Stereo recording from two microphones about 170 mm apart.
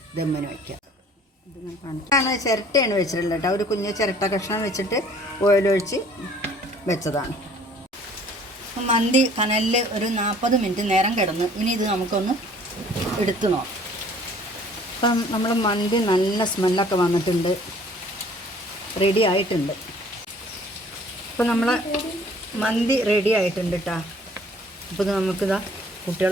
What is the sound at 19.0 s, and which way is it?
Speech, 30° left (ahead or behind).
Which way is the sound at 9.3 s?
40° right (ahead or behind).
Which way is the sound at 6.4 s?
15° left (ahead or behind).